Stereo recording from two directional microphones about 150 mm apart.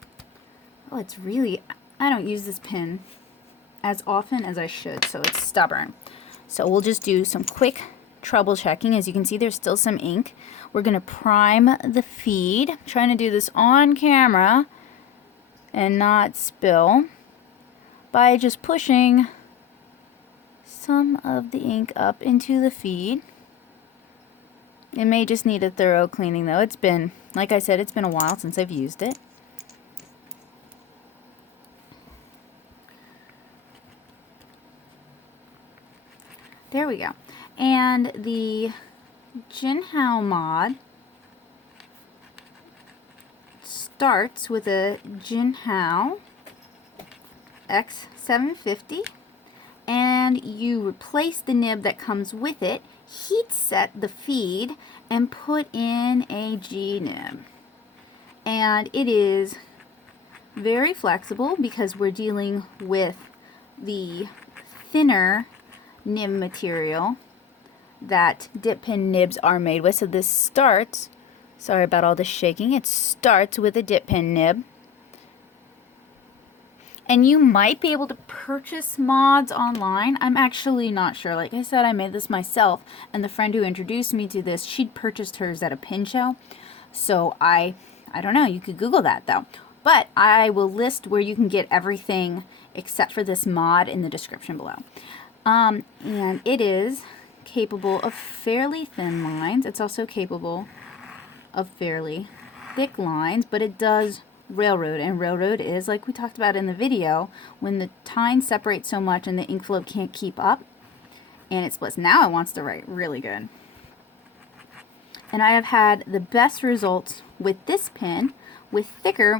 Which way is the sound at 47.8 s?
30° left (ahead or behind).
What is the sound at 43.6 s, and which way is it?
Speech, 30° left (ahead or behind).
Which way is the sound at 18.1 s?
50° left (ahead or behind).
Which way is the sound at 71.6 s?
50° left (ahead or behind).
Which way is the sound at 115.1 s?
30° left (ahead or behind).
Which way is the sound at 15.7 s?
50° left (ahead or behind).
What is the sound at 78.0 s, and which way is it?
Speech, 10° left (ahead or behind).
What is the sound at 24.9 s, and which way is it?
Speech, 55° left (ahead or behind).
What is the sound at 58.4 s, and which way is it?
Speech, 25° left (ahead or behind).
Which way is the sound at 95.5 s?
35° left (ahead or behind).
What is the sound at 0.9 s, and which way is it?
A woman's voice, 25° left (ahead or behind).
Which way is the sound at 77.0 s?
60° left (ahead or behind).